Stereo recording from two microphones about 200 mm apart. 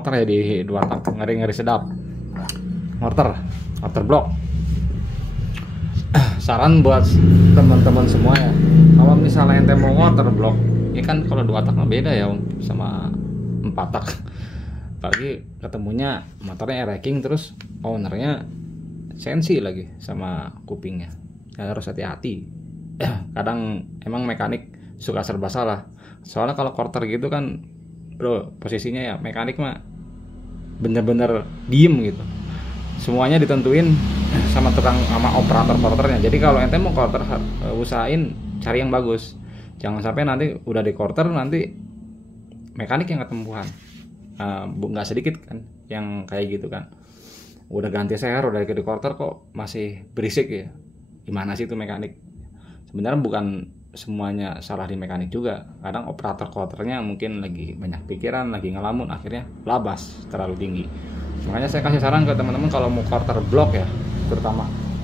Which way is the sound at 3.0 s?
10° right (ahead or behind).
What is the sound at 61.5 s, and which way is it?
Speech, 10° right (ahead or behind).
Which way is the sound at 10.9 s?
Centre (ahead or behind).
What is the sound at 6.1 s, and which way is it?
Speech, centre (ahead or behind).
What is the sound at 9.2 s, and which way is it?
Speech, 15° right (ahead or behind).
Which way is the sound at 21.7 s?
5° left (ahead or behind).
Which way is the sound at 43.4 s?
5° left (ahead or behind).